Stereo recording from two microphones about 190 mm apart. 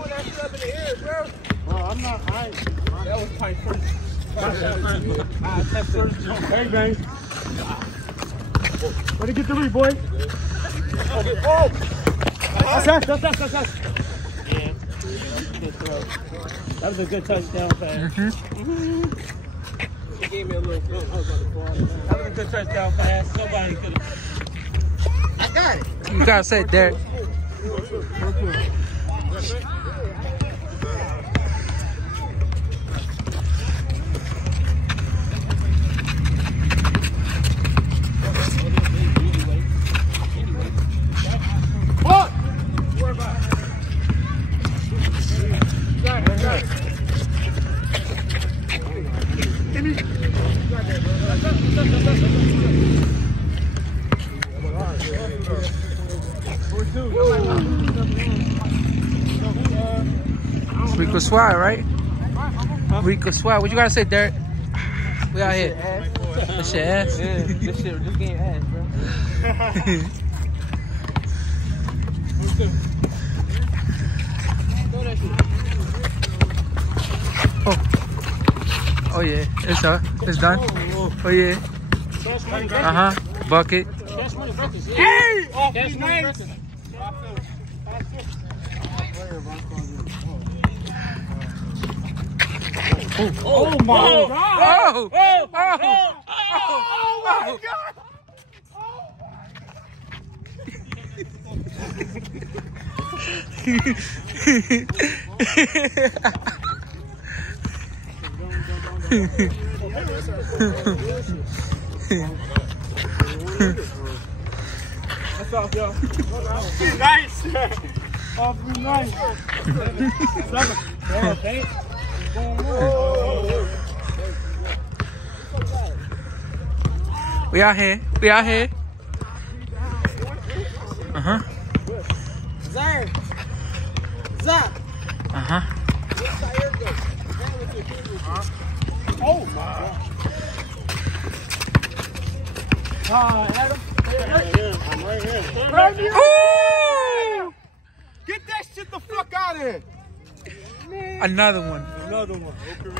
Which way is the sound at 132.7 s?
30° left (ahead or behind).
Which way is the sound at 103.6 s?
5° right (ahead or behind).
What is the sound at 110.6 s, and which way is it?
Speech, 15° right (ahead or behind).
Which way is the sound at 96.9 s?
25° left (ahead or behind).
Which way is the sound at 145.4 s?
40° right (ahead or behind).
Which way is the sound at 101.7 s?
20° right (ahead or behind).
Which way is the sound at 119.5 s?
5° left (ahead or behind).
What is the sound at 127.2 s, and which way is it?
Speech, 15° right (ahead or behind).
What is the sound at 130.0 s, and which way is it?
Basketball bounce, 10° right (ahead or behind).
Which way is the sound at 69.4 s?
50° right (ahead or behind).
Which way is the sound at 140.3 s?
5° right (ahead or behind).